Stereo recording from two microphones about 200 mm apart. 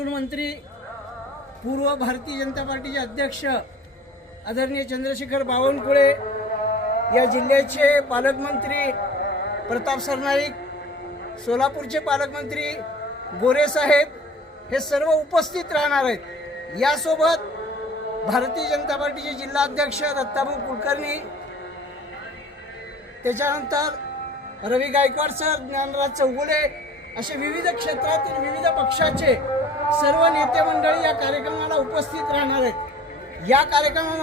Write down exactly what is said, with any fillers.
मंत्री पूर्व भारतीय जनता पार्टीचे अध्यक्ष आदरणीय चंद्रशेखर बावनकुळे, या जिल्ह्याचे पालकमंत्री प्रताप सरनाईक, सोलापूरचे पालकमंत्री गोरे साहेब हे सर्व उपस्थित राहणार आहेत। यासोबत भारतीय जनता पार्टीचे जिल्हाध्यक्ष दत्ताभाऊ कुलकर्णी, त्याच्यानंतर रवी गायकवाड सर, ज्ञानराज चौगुले असे विविध क्षेत्रातील विविध पक्षाचे सर्व नेते मंडळी या कार्यक्रमाला उपस्थित राहणार आहेत। या कार्यक्रमामध्ये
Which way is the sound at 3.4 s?
80° left.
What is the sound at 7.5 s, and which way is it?
Speech, 10° left (ahead or behind).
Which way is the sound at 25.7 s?
15° right (ahead or behind).